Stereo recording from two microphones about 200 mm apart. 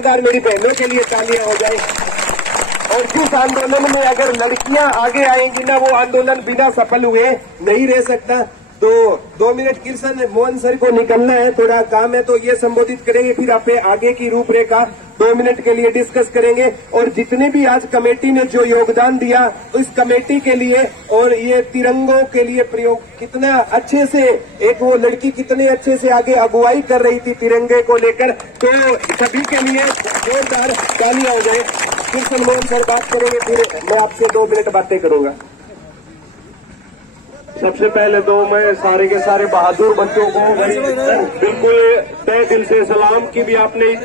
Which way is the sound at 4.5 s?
20° left (ahead or behind).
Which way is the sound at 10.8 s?
30° right (ahead or behind).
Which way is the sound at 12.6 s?
35° right (ahead or behind).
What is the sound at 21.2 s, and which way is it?
A man's voice, 35° right (ahead or behind).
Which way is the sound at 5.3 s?
25° right (ahead or behind).